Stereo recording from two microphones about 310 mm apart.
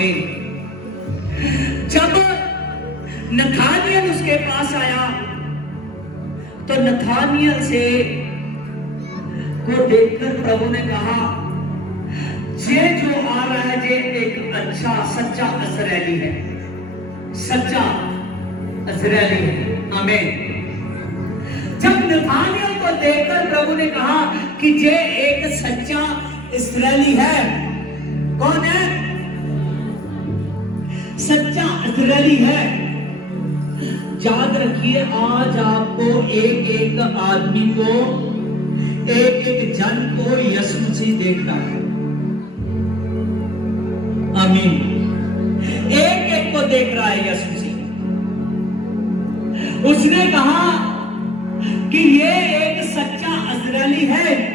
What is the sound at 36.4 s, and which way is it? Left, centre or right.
Music, centre.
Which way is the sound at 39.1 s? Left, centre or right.
Centre.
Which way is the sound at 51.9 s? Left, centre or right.
Right.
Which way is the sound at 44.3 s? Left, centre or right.
Centre.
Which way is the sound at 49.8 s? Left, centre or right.
Centre.